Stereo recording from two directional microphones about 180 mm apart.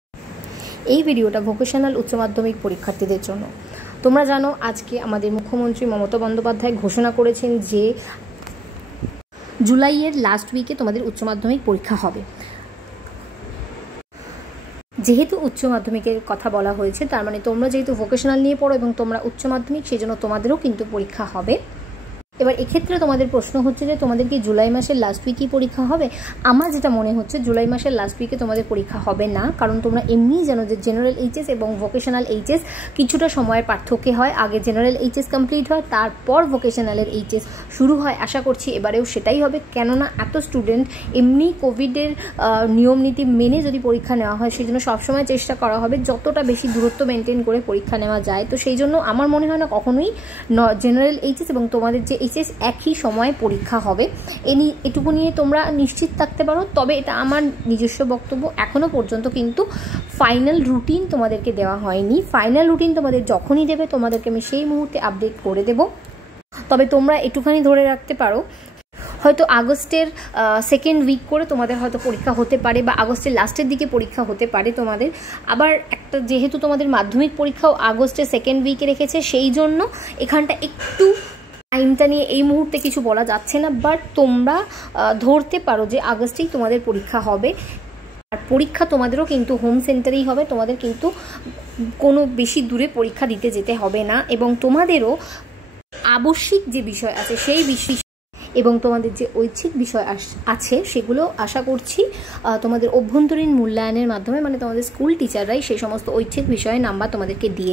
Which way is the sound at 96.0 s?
25° right (ahead or behind).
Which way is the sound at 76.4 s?
Centre (ahead or behind).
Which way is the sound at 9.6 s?
25° right (ahead or behind).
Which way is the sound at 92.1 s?
10° right (ahead or behind).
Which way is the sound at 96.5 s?
10° right (ahead or behind).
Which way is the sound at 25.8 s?
10° right (ahead or behind).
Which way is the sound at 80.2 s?
15° right (ahead or behind).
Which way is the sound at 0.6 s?
20° right (ahead or behind).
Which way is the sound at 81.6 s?
15° right (ahead or behind).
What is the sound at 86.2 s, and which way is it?
A woman's voice, 5° right (ahead or behind).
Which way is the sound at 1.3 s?
10° right (ahead or behind).